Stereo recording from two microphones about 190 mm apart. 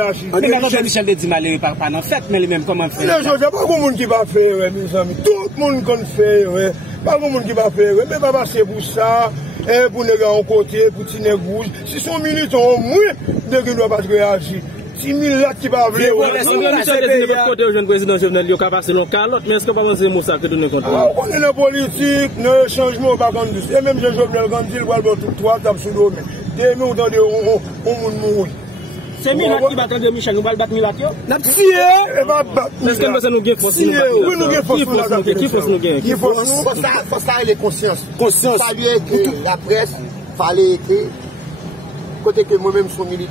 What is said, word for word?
Mais maintenant, Michel te dit malheureux par pas en fait, mais les mêmes comment faire. Non, je sais pas comment qui va faire, mes amis. Tout le monde compte faire, pas comment qui va faire, mais pas passer pour ça, pour ne pas en côté, pour tirer rouge. Si son militant au moins, dès qu'il ne doit pas réagir. six mille là qui va venir. Est-ce que Michel te dit de votre côté, le jeune président Jovenel, il a passé dans Carlotte, mais est-ce que pas penser Moussa que donner contre? On est dans la politique, le changement pas comme ça. Et même Jean Jovenel quand il va le tout trois tables sur l'eau, dès nous on on mourir. C'est Milat qui bat de Michel, nous allons battre Milat. Si, et va battre. Est-ce que nous avons force? Oui, nous avons force. Qui force nous gagne? Qui force nous? Il faut ça les consciences. Conscience. Il fallait que la presse, il fallait que, côté que moi-même, son militant.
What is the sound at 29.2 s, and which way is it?
A man's voice, 30° left (ahead or behind).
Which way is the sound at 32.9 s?
60° left (ahead or behind).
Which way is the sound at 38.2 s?
35° left (ahead or behind).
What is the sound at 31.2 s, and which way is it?
A woman's voice, 50° left (ahead or behind).